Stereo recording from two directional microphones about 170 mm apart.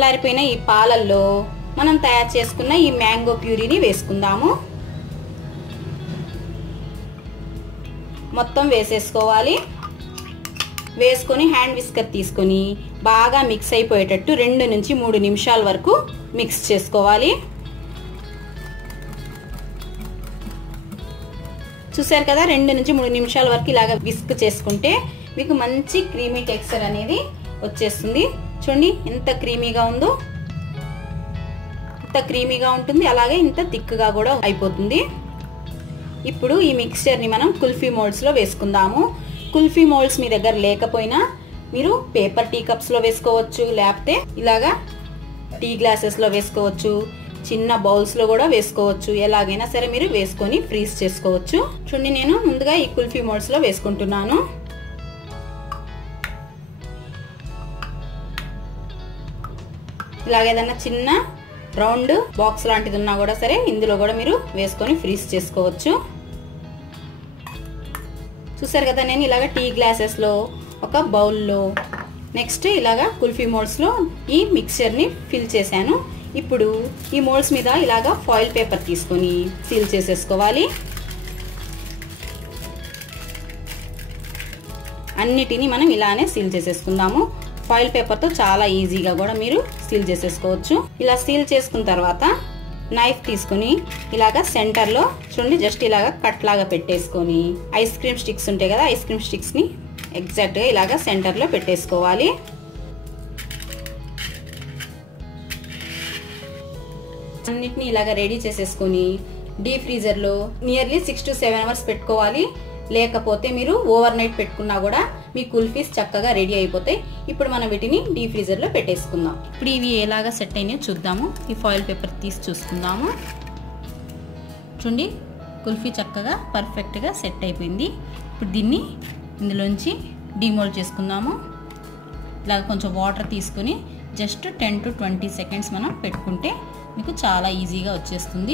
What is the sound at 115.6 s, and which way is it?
A woman's voice, 35° left (ahead or behind).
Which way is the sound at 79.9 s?
40° left (ahead or behind).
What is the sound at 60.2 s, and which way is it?
Speech, 45° left (ahead or behind).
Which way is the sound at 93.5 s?
40° left (ahead or behind).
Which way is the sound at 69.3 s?
45° left (ahead or behind).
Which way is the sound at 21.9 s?
40° left (ahead or behind).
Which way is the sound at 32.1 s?
50° left (ahead or behind).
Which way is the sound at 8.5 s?
45° left (ahead or behind).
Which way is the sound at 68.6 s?
45° left (ahead or behind).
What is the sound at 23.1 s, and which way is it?
A woman's voice, 40° left (ahead or behind).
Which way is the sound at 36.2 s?
45° left (ahead or behind).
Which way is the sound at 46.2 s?
45° left (ahead or behind).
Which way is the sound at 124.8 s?
30° left (ahead or behind).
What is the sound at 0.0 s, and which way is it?
A woman's voice, 40° left (ahead or behind).